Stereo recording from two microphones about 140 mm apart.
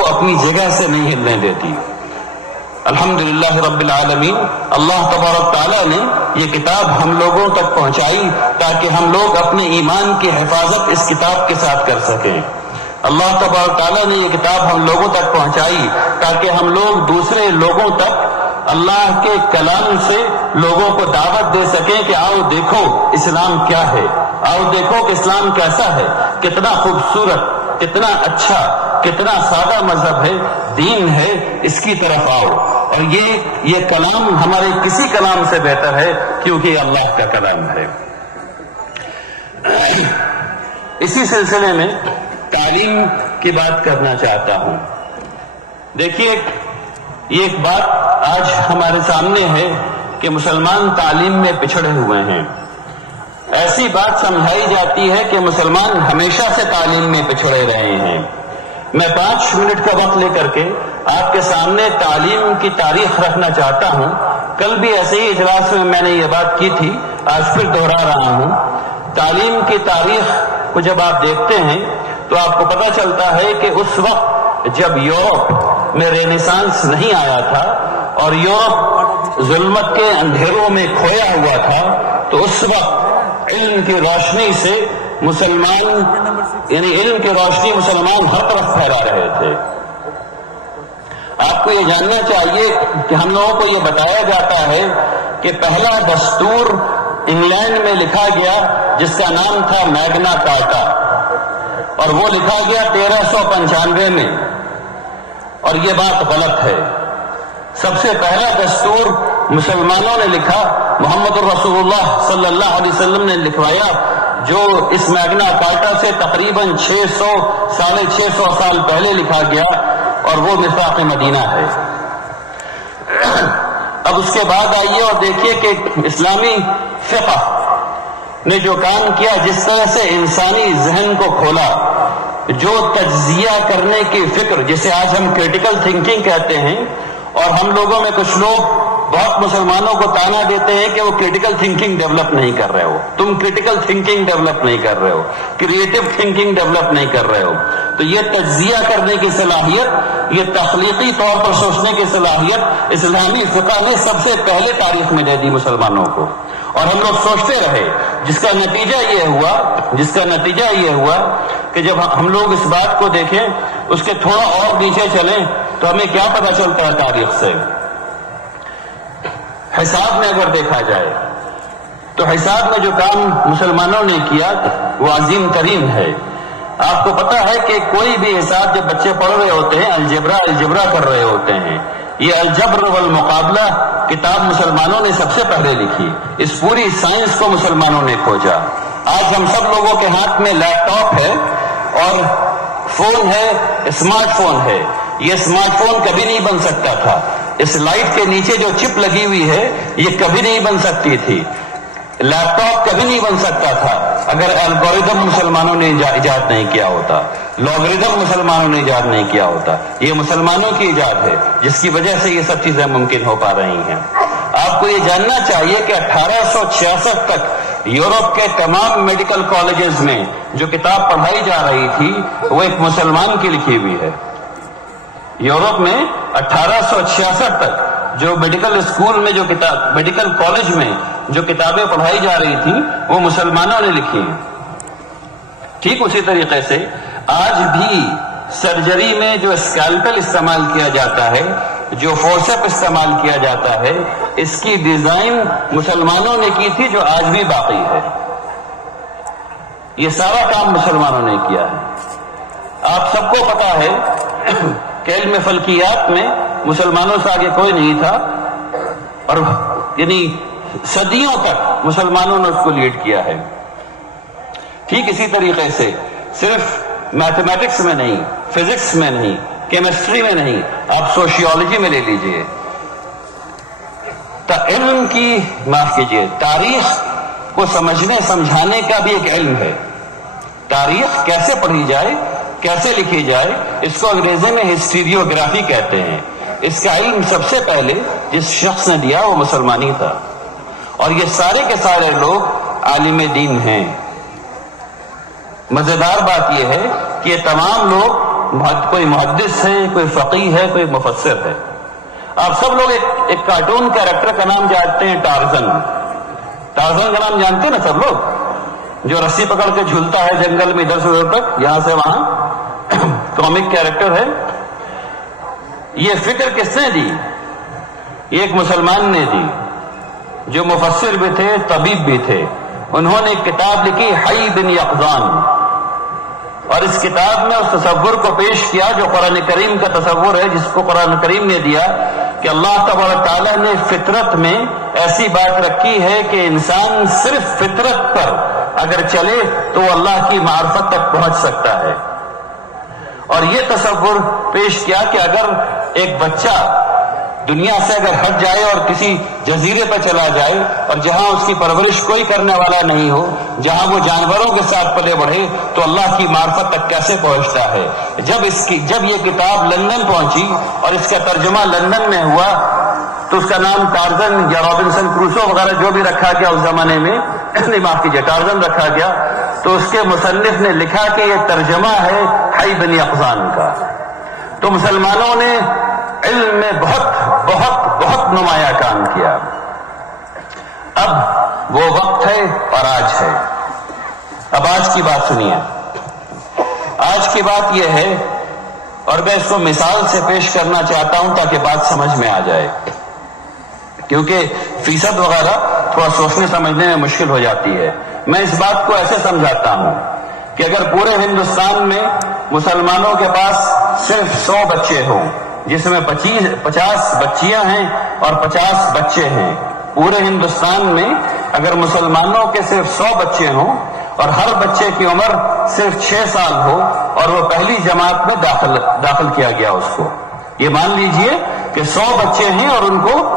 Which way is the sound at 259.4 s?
40° right (ahead or behind).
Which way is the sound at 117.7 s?
35° right (ahead or behind).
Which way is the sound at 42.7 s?
90° right.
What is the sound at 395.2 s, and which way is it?
A man's voice, 30° right (ahead or behind).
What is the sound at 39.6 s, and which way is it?
Sneeze, 90° right.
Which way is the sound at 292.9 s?
45° right (ahead or behind).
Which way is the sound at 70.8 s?
50° right (ahead or behind).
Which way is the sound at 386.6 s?
45° right (ahead or behind).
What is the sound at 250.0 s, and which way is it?
A man's voice, 40° right (ahead or behind).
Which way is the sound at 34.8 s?
25° right (ahead or behind).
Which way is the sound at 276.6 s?
55° right (ahead or behind).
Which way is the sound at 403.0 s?
15° right (ahead or behind).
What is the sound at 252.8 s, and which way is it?
A man's voice, 45° right (ahead or behind).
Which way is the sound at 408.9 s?
25° right (ahead or behind).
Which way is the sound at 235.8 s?
40° right (ahead or behind).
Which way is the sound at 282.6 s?
50° right (ahead or behind).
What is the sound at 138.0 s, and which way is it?
A man's voice, 45° right (ahead or behind).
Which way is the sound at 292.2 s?
30° right (ahead or behind).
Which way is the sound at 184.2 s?
40° right (ahead or behind).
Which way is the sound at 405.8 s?
25° right (ahead or behind).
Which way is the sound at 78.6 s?
40° right (ahead or behind).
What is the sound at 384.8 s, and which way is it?
A man's voice, 35° right (ahead or behind).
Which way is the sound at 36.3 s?
35° right (ahead or behind).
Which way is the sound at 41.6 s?
35° right (ahead or behind).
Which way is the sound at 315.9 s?
35° right (ahead or behind).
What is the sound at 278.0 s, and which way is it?
A man's voice, 55° right (ahead or behind).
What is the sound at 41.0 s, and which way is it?
A man's voice, 30° right (ahead or behind).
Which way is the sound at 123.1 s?
30° right (ahead or behind).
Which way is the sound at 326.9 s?
35° right (ahead or behind).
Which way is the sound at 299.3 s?
35° right (ahead or behind).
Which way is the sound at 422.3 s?
20° right (ahead or behind).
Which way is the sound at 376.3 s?
15° right (ahead or behind).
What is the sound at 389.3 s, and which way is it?
A man's voice, 40° right (ahead or behind).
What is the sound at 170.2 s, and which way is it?
Speech, 35° right (ahead or behind).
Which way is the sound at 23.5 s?
35° right (ahead or behind).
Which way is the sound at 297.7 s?
25° right (ahead or behind).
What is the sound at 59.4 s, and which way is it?
A man's voice, 45° right (ahead or behind).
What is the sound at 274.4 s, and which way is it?
A man's voice, 40° right (ahead or behind).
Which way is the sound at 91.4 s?
45° right (ahead or behind).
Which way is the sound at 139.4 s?
40° right (ahead or behind).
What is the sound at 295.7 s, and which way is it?
A man's voice, 40° right (ahead or behind).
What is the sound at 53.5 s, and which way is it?
A man's voice, 40° right (ahead or behind).